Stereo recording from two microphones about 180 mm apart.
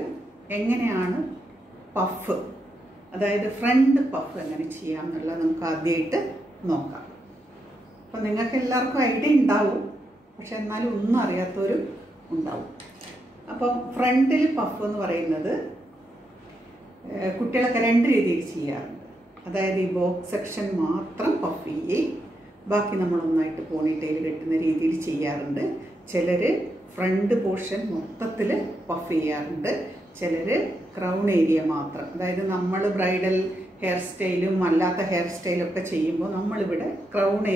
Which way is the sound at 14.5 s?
10° right (ahead or behind).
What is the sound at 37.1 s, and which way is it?
A woman's voice, 10° right (ahead or behind).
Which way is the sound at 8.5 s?
15° right (ahead or behind).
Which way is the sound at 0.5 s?
10° right (ahead or behind).